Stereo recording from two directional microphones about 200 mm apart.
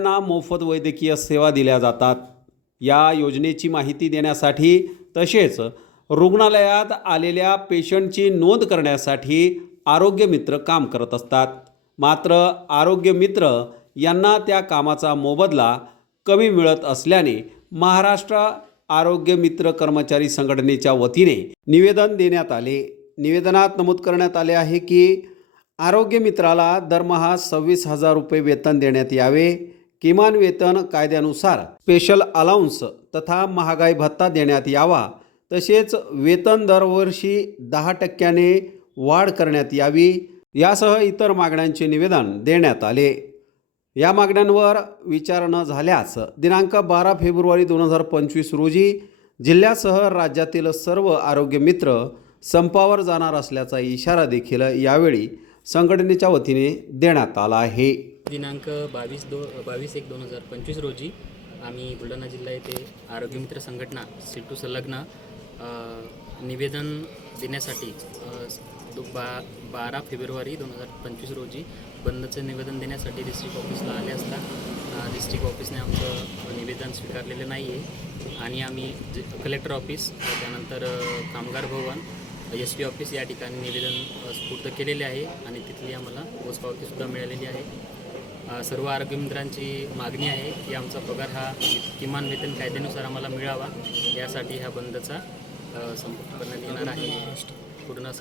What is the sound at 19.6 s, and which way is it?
A man's voice, 40° left (ahead or behind).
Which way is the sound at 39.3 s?
40° left (ahead or behind).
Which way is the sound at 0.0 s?
40° left (ahead or behind).